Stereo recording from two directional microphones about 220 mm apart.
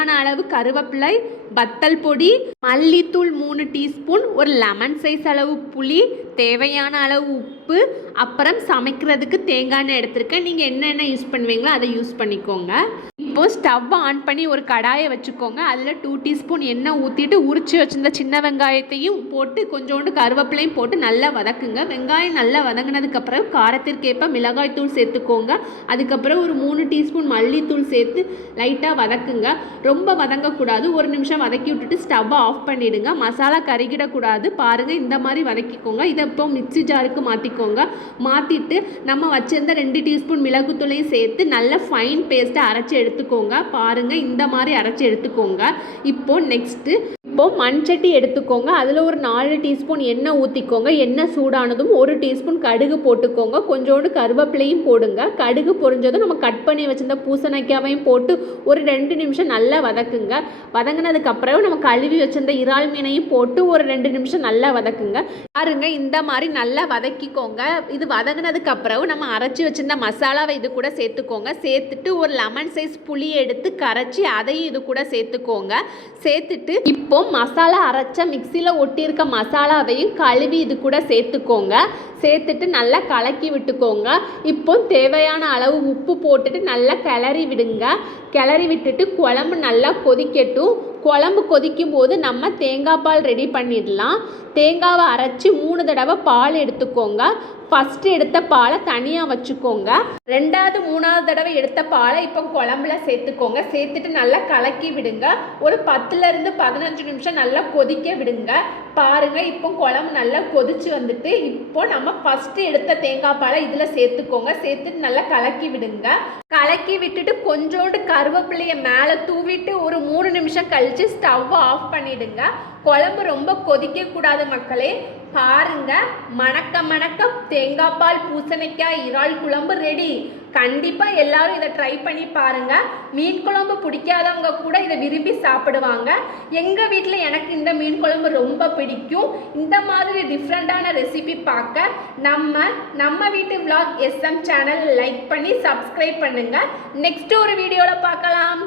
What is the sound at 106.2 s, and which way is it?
A woman's voice, 35° left (ahead or behind).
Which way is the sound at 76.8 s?
15° left (ahead or behind).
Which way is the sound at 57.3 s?
Centre (ahead or behind).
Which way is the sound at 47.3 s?
5° left (ahead or behind).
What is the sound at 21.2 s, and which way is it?
A woman's voice, 35° left (ahead or behind).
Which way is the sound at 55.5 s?
Centre (ahead or behind).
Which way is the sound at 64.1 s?
Centre (ahead or behind).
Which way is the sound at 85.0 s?
Centre (ahead or behind).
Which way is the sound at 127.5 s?
45° left (ahead or behind).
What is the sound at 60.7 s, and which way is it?
A woman's voice, 5° left (ahead or behind).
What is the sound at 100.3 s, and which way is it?
A woman's voice, 40° left (ahead or behind).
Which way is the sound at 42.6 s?
40° left (ahead or behind).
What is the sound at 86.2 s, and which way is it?
A woman's voice, centre (ahead or behind).